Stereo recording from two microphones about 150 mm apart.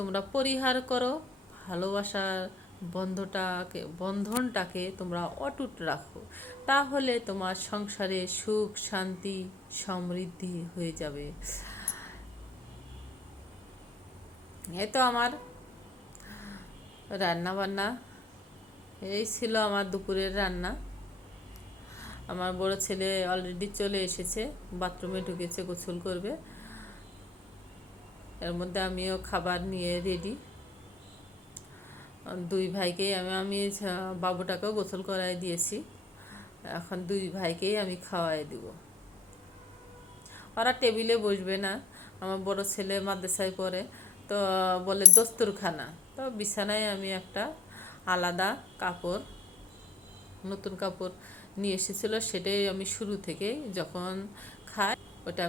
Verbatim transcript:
তোমরা পরিহার করো, ভালোবাসার বন্ধটাকে বন্ধনটাকে তোমরা অটুট রাখো, তাহলে তোমার সংসারে সুখ শান্তি সমৃদ্ধি হয়ে যাবে। এই তো আমার রান্না বান্না, এই ছিল আমার দুপুরের রান্না। আমার বড় ছেলে অলরেডি চলে এসেছে, বাথরুমে ঢুকেছে, গোসল করবে। এর মধ্যে আমিও খাবার নিয়ে রেডি। দুই ভাইকেই আমি আমি বাবুটাকেও গোসল করাই দিয়েছি, এখন দুই ভাইকেই আমি খাওয়াই দিব। ওরা টেবিলে বসবে না, আমার বড় ছেলে মাদ্রাসায় পড়ে, তো বলে দস্তরখানা। তো বিছানায় আমি একটা আলাদা কাপড়, নতুন কাপড় নিয়ে এসেছিলো, সেটাই আমি শুরু থেকেই যখন খাই ওটা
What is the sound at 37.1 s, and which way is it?
Speech, 15° left (ahead or behind).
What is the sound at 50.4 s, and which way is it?
Speech, 10° left (ahead or behind).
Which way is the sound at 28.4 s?
15° left (ahead or behind).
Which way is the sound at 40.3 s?
15° left (ahead or behind).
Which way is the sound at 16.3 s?
15° left (ahead or behind).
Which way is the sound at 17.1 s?
15° left (ahead or behind).